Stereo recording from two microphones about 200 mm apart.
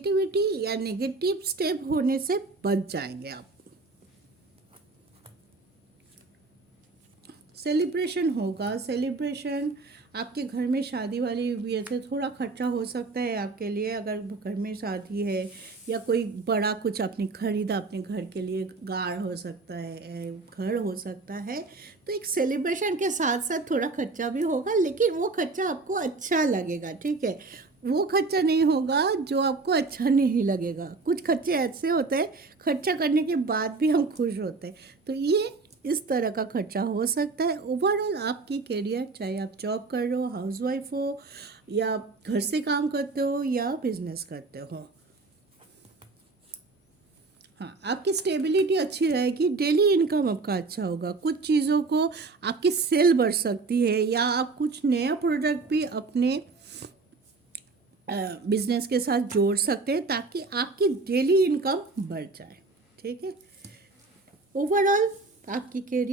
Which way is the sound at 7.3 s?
55° right (ahead or behind).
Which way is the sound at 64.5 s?
40° right (ahead or behind).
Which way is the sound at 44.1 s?
50° right (ahead or behind).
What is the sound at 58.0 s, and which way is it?
A woman's voice, 50° right (ahead or behind).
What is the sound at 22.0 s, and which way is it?
A woman's voice, 45° right (ahead or behind).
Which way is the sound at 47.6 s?
60° right (ahead or behind).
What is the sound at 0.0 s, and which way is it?
Speech, 55° right (ahead or behind).